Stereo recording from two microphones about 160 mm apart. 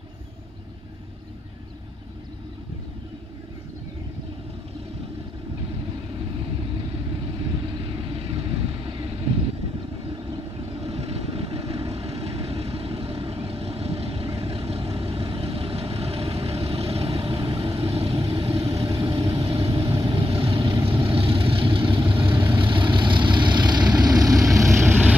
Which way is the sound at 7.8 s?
40° right (ahead or behind).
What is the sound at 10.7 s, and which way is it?
Vehicle, 40° right (ahead or behind).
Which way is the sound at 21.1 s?
35° right (ahead or behind).